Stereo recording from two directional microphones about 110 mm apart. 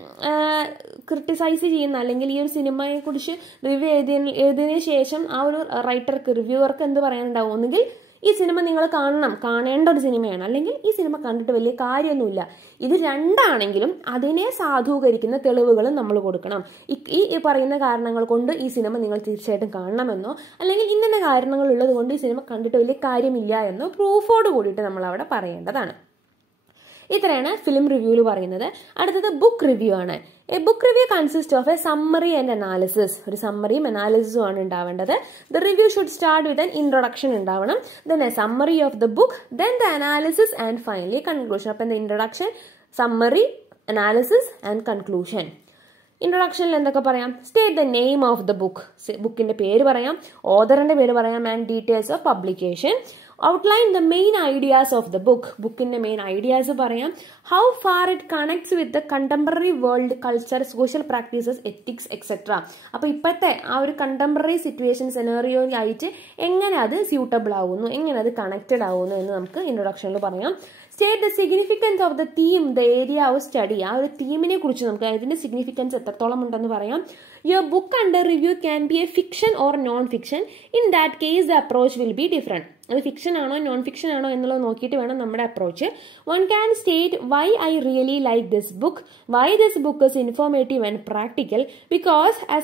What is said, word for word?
Criticise ചെയ്യുന്ന അല്ലെങ്കിൽ ഈ ഒരു സിനിമയെ കുറിച്ച് റിവ്യൂ എഴുതിയ എഴുതിയതിനു ശേഷം ആ ഒരു റൈറ്റർക്ക് റിവ്യൂവർക്ക് എന്ത് പറയാനുണ്ടാവും? ഒന്നുകിൽ ഈ സിനിമ നിങ്ങൾ കാണണം, കാണേണ്ട ഒരു സിനിമയാണ്, അല്ലെങ്കിൽ ഈ സിനിമ കണ്ടിട്ട് വലിയ കാര്യമൊന്നുമില്ല. ഇത് രണ്ടാണെങ്കിലും അതിനെ സാധൂകരിക്കുന്ന തെളിവുകളും നമ്മൾ കൊടുക്കണം. ഈ പറയുന്ന കാരണങ്ങൾ കൊണ്ട് ഈ സിനിമ നിങ്ങൾ തീർച്ചയായിട്ടും കാണണമെന്നോ അല്ലെങ്കിൽ ഇന്ന കാരണങ്ങൾ ഉള്ളത് കൊണ്ട് ഈ സിനിമ കണ്ടിട്ട് വലിയ കാര്യമില്ല എന്നോ പ്രൂഫോട് കൂടിയിട്ട് നമ്മൾ അവിടെ പറയേണ്ടതാണ്. ഇത്രയാണ് ഫിലിം റിവ്യൂവിൽ പറയുന്നത്. അടുത്തത് ബുക്ക് റിവ്യൂ ആണ്. A book review consist of A summary and analysis. ഒരു സമ്മറിയും അനാലിസിസും ആണ് ഉണ്ടാവേണ്ടത്. The review should start with an introduction ഉണ്ടാവണം, then A summary of the book, then the analysis and finally conclusion. അപ്പം എന്താ introduction, summary, analysis and conclusion. ഇൻട്രൊഡക്ഷനിൽ എന്തൊക്കെ പറയാം? State the name of the book, ബുക്കിന്റെ പേര് പറയാം, ഓതറിന്റെ പേര് പറയാം, and details of publication. Outline the main ideas of the book, ബുക്കിന്റെ മെയിൻ ഐഡിയാസ് പറയാം. How far it connects with the contemporary world, culture, social practices, ethics etcetera. അപ്പൊ ഇപ്പോഴത്തെ ആ ഒരു കണ്ടംപററി സിറ്റുവേഷൻ സെനറിയോ ആയിട്ട് എങ്ങനെ അത് സ്യൂട്ടബിൾ ആവുന്നു, എങ്ങനെ അത് കണക്റ്റഡ് ആവുന്നു എന്ന് നമുക്ക് ഇൻട്രൊഡക്ഷനിൽ പറയാം. State the significance of the theme, the area of study, ആ ഒരു തീമിനെ കുറിച്ച് നമുക്ക് അതിന്റെ സിഗ്നിഫിക്കൻസ് എത്രത്തോളം ഉണ്ടെന്ന് പറയാം. Your book under review can be A fiction or non fiction. In that case the approach will be different. അത് ഫിക്ഷൻ ആണോ നോൺ ഫിക്ഷൻ ആണോ എന്നുള്ളത് നോക്കിയിട്ട് വേണം നമ്മുടെ approach. One can state Y I really like this book, why this book is informative and practical, because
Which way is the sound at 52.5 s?
50° right (ahead or behind).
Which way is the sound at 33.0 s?
30° right (ahead or behind).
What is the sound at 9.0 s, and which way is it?
A woman's voice, 40° right (ahead or behind).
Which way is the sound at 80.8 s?
70° right (ahead or behind).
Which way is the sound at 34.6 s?
45° right (ahead or behind).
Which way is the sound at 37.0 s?
50° right (ahead or behind).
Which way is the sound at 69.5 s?
30° right (ahead or behind).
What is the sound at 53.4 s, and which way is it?
A woman's voice, 35° right (ahead or behind).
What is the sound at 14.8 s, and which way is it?
A woman's voice, 15° right (ahead or behind).